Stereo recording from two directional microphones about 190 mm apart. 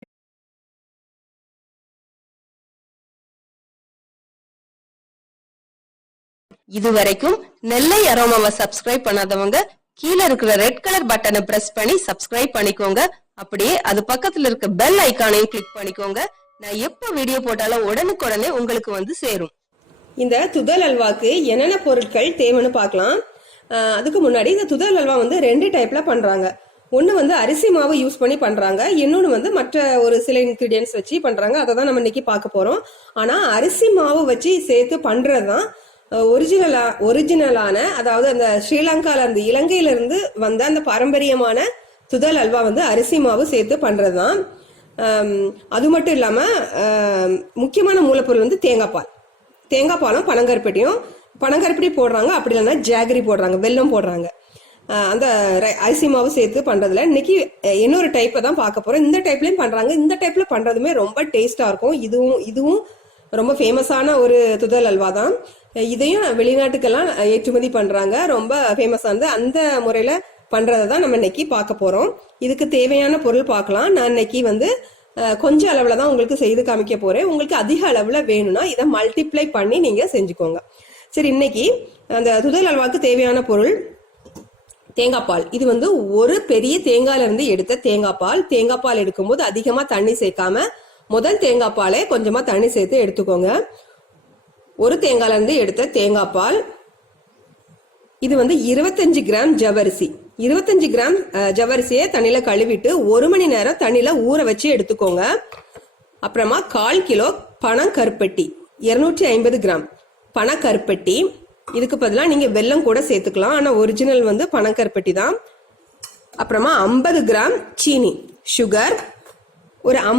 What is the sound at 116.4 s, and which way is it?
A woman's voice, 20° left (ahead or behind).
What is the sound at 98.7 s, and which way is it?
Speech, 25° left (ahead or behind).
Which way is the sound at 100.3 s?
25° left (ahead or behind).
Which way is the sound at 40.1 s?
30° left (ahead or behind).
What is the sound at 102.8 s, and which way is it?
A woman's voice, 25° left (ahead or behind).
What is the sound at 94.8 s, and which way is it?
A woman's voice, 30° left (ahead or behind).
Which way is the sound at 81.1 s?
35° left (ahead or behind).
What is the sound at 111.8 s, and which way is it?
A woman's voice, 25° left (ahead or behind).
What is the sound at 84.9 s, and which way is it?
A woman's voice, 30° left (ahead or behind).